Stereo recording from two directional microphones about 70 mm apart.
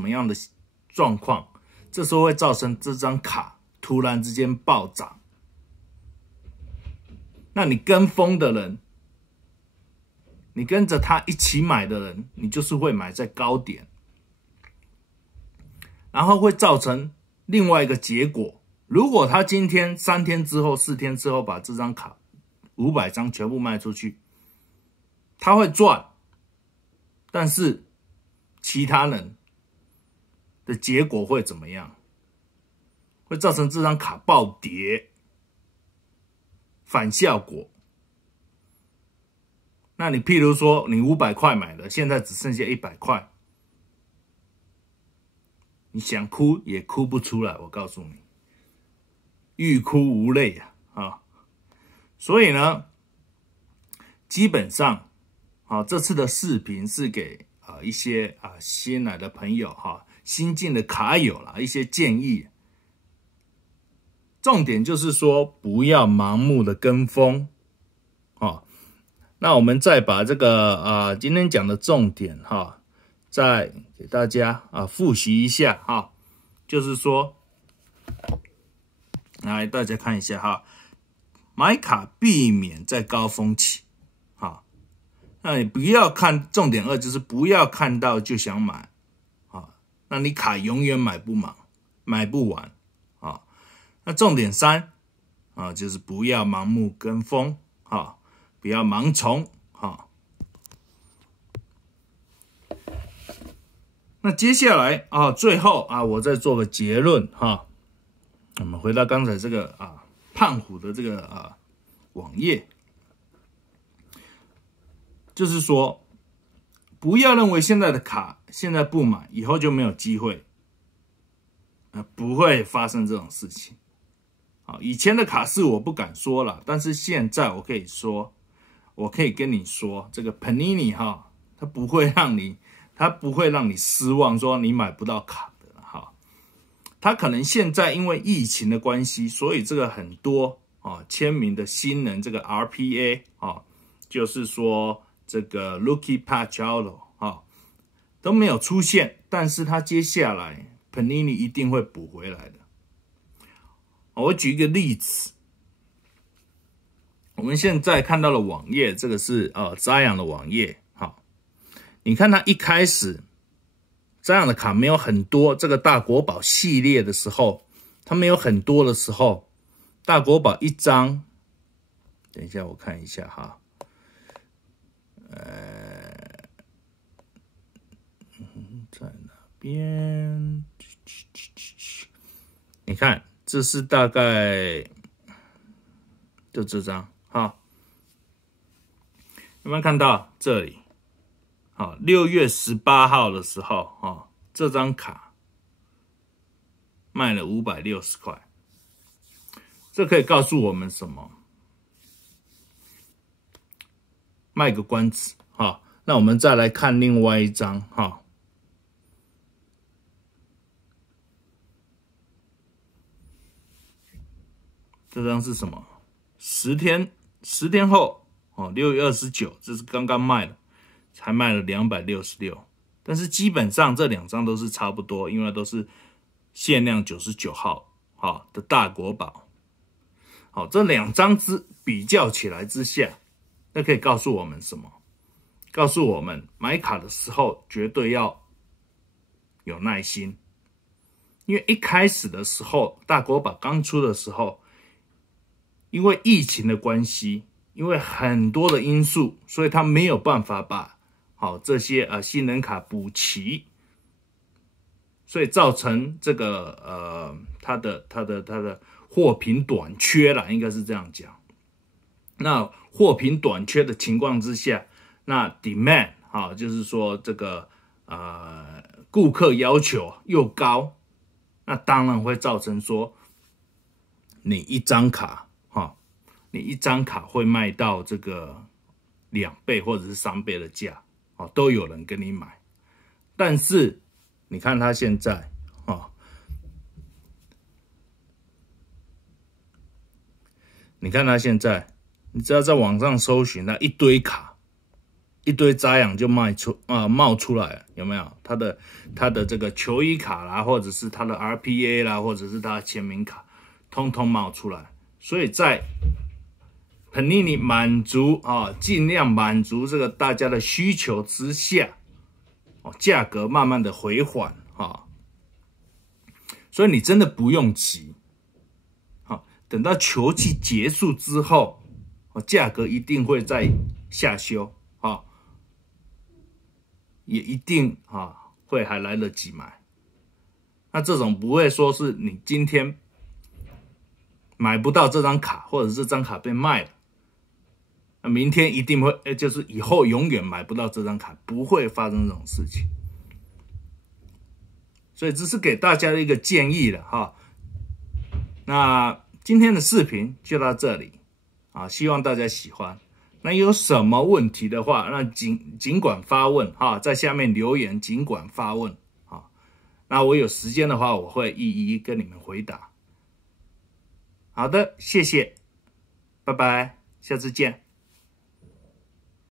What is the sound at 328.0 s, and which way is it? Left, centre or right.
Speech, right.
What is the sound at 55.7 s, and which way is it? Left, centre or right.
Speech, right.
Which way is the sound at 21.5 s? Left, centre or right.
Right.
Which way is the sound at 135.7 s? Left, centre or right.
Right.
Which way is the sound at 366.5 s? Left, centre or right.
Right.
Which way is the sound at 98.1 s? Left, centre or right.
Centre.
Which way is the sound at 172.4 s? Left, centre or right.
Right.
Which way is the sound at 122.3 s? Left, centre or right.
Right.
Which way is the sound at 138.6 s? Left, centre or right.
Right.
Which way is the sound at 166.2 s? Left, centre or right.
Right.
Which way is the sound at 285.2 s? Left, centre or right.
Right.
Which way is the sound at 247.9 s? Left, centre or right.
Centre.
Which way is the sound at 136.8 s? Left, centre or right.
Right.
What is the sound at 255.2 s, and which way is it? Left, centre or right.
Speech, right.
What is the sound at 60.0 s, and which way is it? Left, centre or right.
Speech, right.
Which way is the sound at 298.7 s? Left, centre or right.
Right.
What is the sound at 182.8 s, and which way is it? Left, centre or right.
Speech, right.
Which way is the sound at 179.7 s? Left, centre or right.
Right.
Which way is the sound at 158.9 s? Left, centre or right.
Right.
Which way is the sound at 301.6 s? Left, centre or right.
Right.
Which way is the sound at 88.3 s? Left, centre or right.
Centre.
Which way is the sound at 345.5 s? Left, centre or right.
Right.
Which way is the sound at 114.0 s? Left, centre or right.
Right.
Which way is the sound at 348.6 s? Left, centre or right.
Right.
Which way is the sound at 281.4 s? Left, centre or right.
Right.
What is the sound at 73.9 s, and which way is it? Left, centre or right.
Speech, right.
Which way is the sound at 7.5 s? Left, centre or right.
Right.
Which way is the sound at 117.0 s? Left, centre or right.
Right.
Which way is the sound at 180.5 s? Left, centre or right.
Right.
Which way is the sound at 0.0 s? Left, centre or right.
Right.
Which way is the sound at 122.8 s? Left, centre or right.
Right.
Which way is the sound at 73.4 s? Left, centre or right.
Right.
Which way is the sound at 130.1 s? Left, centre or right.
Right.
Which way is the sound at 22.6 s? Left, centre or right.
Right.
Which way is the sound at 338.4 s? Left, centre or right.
Right.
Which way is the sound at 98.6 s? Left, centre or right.
Right.